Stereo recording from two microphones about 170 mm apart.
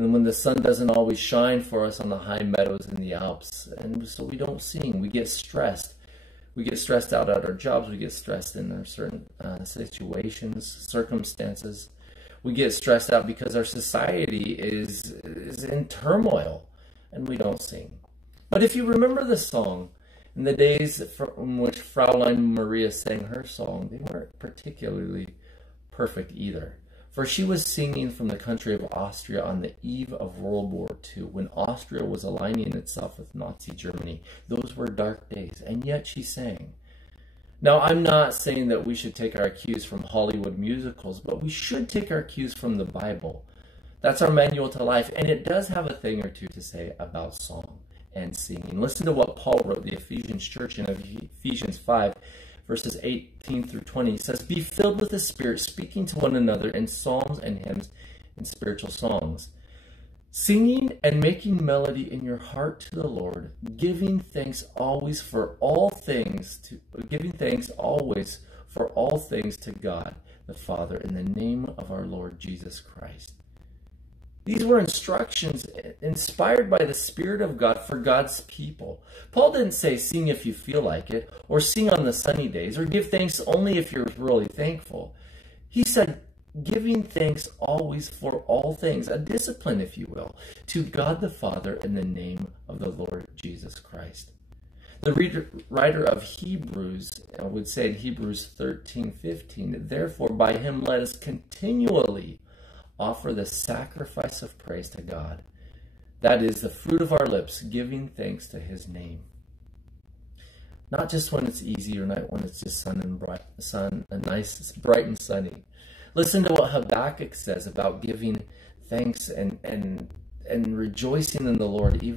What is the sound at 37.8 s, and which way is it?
Speech, 20° right (ahead or behind).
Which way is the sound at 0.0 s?
20° right (ahead or behind).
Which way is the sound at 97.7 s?
20° right (ahead or behind).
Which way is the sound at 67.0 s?
15° right (ahead or behind).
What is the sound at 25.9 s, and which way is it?
Speech, 20° right (ahead or behind).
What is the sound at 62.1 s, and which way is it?
Speech, 20° right (ahead or behind).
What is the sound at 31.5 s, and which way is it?
Speech, 20° right (ahead or behind).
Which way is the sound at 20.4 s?
20° right (ahead or behind).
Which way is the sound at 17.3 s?
20° right (ahead or behind).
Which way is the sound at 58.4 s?
Centre (ahead or behind).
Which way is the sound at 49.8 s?
20° right (ahead or behind).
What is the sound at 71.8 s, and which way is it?
Speech, centre (ahead or behind).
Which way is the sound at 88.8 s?
20° right (ahead or behind).